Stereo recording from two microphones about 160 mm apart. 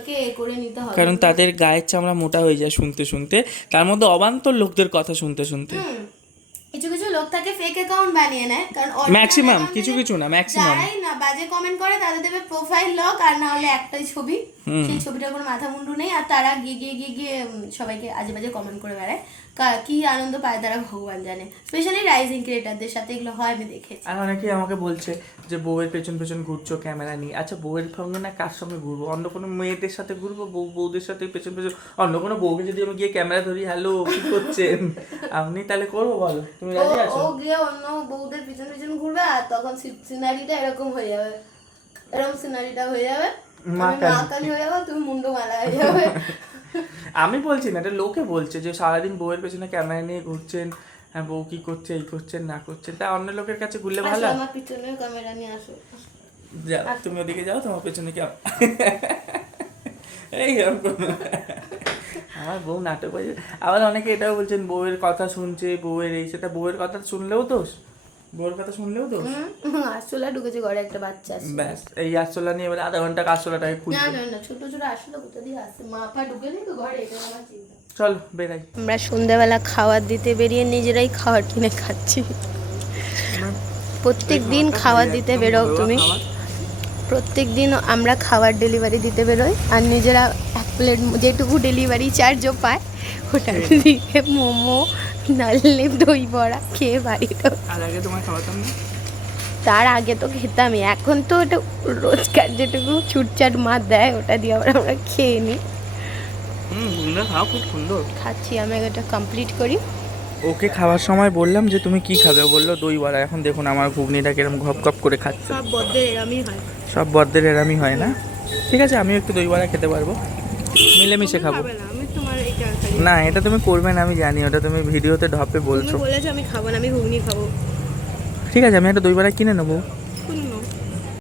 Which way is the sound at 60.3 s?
35° right (ahead or behind).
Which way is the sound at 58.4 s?
35° right (ahead or behind).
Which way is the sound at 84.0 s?
5° left (ahead or behind).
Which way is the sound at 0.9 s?
55° left (ahead or behind).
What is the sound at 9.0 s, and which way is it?
A woman's voice, 45° left (ahead or behind).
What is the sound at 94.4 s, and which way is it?
Speech, 15° left (ahead or behind).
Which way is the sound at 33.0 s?
5° right (ahead or behind).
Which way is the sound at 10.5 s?
45° left (ahead or behind).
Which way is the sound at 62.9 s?
10° left (ahead or behind).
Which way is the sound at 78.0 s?
10° left (ahead or behind).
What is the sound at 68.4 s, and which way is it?
Speech, 60° right (ahead or behind).